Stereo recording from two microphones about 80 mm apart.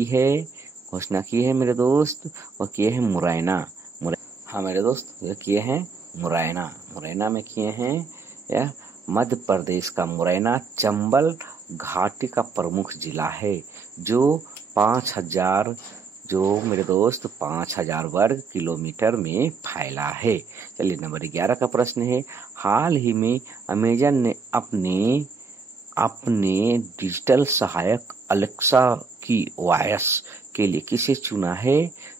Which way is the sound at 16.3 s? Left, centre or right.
Right.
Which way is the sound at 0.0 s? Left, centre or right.
Right.